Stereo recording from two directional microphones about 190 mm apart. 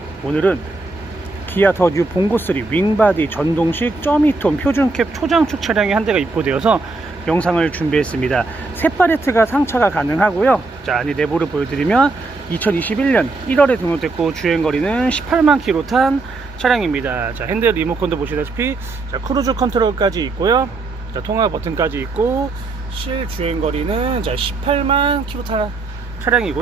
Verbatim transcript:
오늘은 기아 더 뉴 봉고 쓰리 윙바디 전동식 점이톤 표준캡 초장축 차량이 한 대가 입고되어서 영상을 준비했습니다. 새 팔레트가 상차가 가능하고요. 자, 안에 내부를 보여드리면 이천이십일 년 일월에 등록됐고 주행거리는 십팔만 킬로미터 탄 차량입니다. 자, 핸들 리모컨도 보시다시피 자, 크루즈 컨트롤까지 있고요. 자, 통화 버튼까지 있고 실 주행거리는 자, 십팔만 킬로미터 탄 차량이고요.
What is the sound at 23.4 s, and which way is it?
Speech, 30° right (ahead or behind).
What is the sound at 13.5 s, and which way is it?
Speech, 10° left (ahead or behind).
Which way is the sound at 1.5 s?
10° left (ahead or behind).